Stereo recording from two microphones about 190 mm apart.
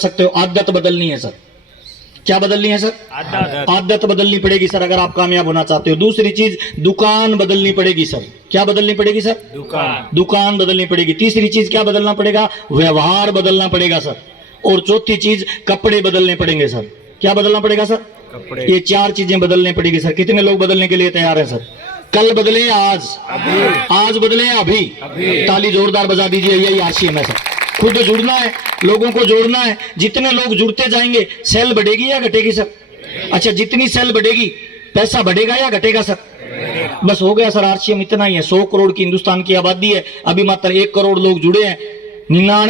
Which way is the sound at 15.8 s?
15° right (ahead or behind).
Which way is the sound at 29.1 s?
45° right (ahead or behind).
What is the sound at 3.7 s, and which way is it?
A man's voice, 45° right (ahead or behind).